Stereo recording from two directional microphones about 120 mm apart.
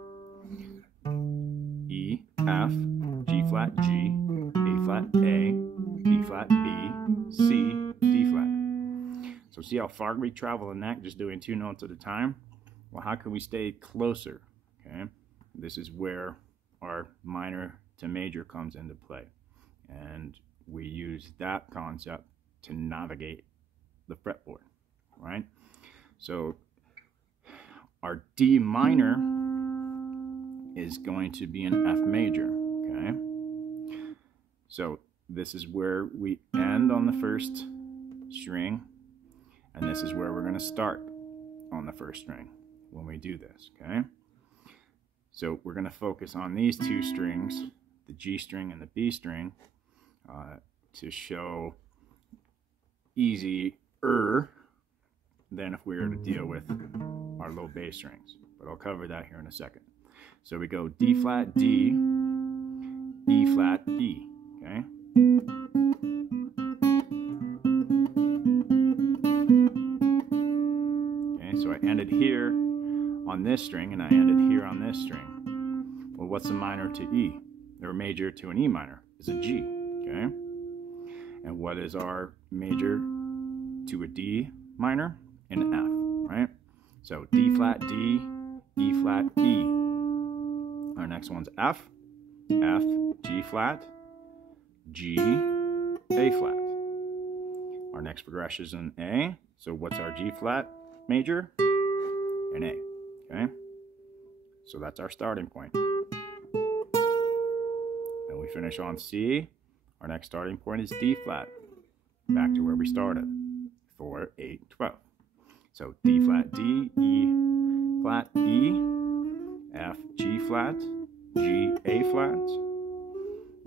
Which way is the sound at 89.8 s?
35° left (ahead or behind).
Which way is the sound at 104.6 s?
5° right (ahead or behind).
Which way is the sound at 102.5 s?
10° right (ahead or behind).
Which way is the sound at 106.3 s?
30° left (ahead or behind).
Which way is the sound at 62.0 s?
30° left (ahead or behind).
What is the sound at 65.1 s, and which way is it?
Guitar, 35° left (ahead or behind).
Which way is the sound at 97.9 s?
5° right (ahead or behind).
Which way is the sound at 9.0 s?
5° right (ahead or behind).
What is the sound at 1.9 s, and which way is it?
Music, 5° right (ahead or behind).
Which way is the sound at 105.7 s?
30° left (ahead or behind).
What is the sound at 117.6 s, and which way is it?
Guitar, 10° right (ahead or behind).